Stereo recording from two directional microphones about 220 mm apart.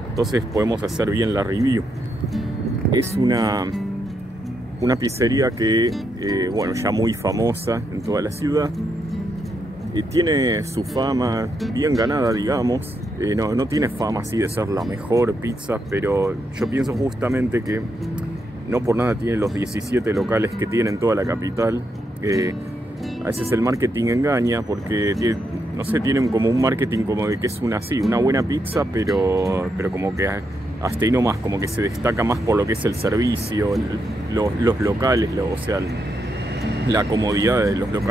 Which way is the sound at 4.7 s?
15° right (ahead or behind).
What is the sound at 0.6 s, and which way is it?
Speech, 15° right (ahead or behind).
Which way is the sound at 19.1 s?
10° right (ahead or behind).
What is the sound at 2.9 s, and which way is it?
Speech, 15° right (ahead or behind).